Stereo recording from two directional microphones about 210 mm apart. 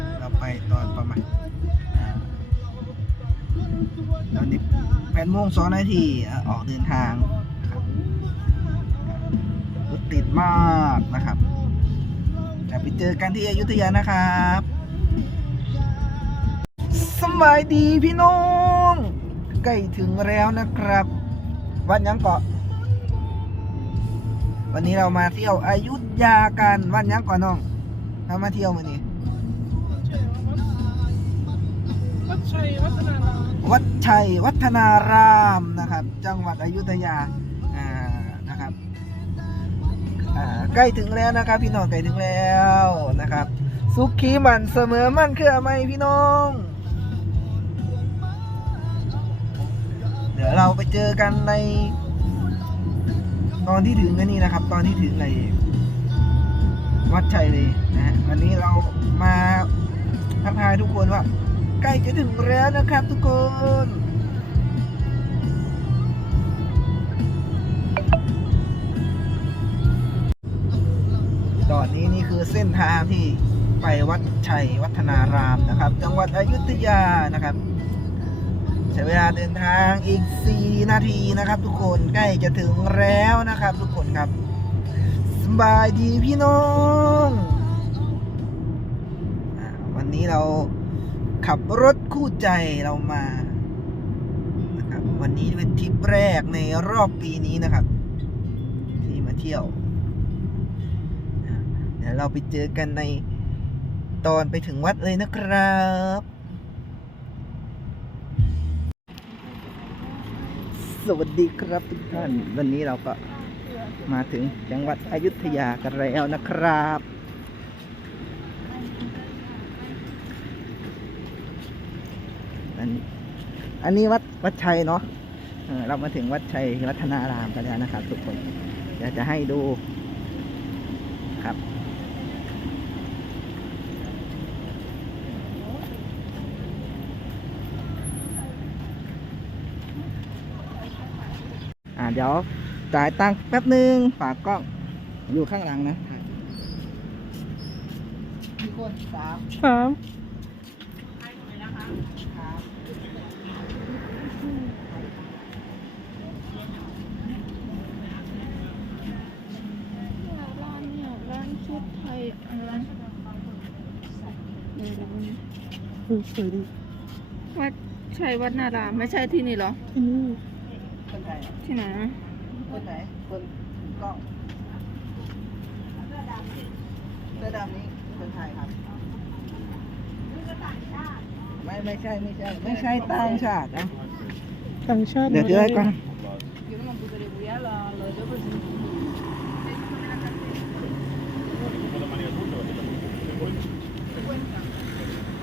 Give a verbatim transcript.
เราไปตอนประมาณตอนนี้แปดโมงสองนาทีออกเดินทางนะครับรถติดมากนะครับแต่ไปเจอกันที่อยุธยานะครับสบายดีพี่น้องใกล้ถึงแล้วนะครับวัดยังเกาะวันนี้เรามาเที่ยวอยุธยากันวัดยังเกาะน้องเรามาเที่ยววันนี้วัดชัยวัฒนารามวัดชัยวัฒนารามนะครับจังหวัดอยุธยาอ่านะครับอ่าใกล้ถึงแล้วนะครับพี่น้องใกล้ถึงแล้วนะครับสุขีมันเสมอมั่นเครือไม่พี่น้องเดี๋ยวเราไปเจอกันในตอนที่ถึงกันนี่นะครับตอนที่ถึงในวัดชัยเลยนะฮะวันนี้เรามาทักทายทุกคนว่าใกล้จะถึงแล้วนะครับทุกคนตอนนี้นี่คือเส้นทางที่ไปวัดชัยวัฒนารามนะครับจังหวัดอยุธยานะครับใช้เวลาเดินทางอีกสี่นาทีนะครับทุกคนใกล้จะถึงแล้วนะครับทุกคนครับสบายดีพี่น้องวันนี้เราขับรถคู่ใจเรามานะครับวันนี้เป็นทริปแรกในรอบปีนี้นะครับที่มาเที่ยวเดี๋ยวเราไปเจอกันในตอนไปถึงวัดเลยนะครับสวัสดีครับทุกท่านวันนี้เราก็มาถึงจังหวัดอยุธยากันแล้วนะครับอันอันนี้วัดวัดชัยเนาะเรามาถึงวัดชัยวัฒนารามกันแล้วนะครับทุกคนเดี๋ยวจะให้ดูครับอ่าเดี๋ยวจ่ายตังค์แป๊บนึงฝากกล้องอยู่ข้างหลังนะมีคนสามสามสวยดีวัดชัยวัฒนารามไม่ใช่ที่นี่หรอที่นี่ที่ไหนนะคนไหนคนกล้องเสื้อดำนี้คนไทยครับไม่ไม่ใช่ไม่ใช่ไม่ใช่ต่างชาตินะต่างชาติเดี๋ยวเดี๋ยวก่อน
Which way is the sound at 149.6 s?
5° left (ahead or behind).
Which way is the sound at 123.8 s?
15° left (ahead or behind).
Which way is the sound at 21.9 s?
15° right (ahead or behind).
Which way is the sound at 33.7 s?
15° right (ahead or behind).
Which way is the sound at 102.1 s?
5° left (ahead or behind).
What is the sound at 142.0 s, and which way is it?
Vehicle, 10° left (ahead or behind).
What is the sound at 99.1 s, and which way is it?
Vehicle, 5° left (ahead or behind).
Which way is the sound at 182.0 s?
10° left (ahead or behind).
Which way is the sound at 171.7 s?
45° right (ahead or behind).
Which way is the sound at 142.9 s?
Centre (ahead or behind).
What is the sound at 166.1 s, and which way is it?
Speech, 25° right (ahead or behind).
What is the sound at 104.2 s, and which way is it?
Speech, 5° left (ahead or behind).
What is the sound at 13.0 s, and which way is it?
Speech, centre (ahead or behind).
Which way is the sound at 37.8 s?
5° right (ahead or behind).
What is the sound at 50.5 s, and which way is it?
Speech, centre (ahead or behind).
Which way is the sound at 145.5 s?
35° right (ahead or behind).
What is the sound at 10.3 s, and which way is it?
Speech, 5° right (ahead or behind).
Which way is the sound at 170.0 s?
20° right (ahead or behind).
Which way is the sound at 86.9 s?
Centre (ahead or behind).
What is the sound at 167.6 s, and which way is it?
Speech, 50° right (ahead or behind).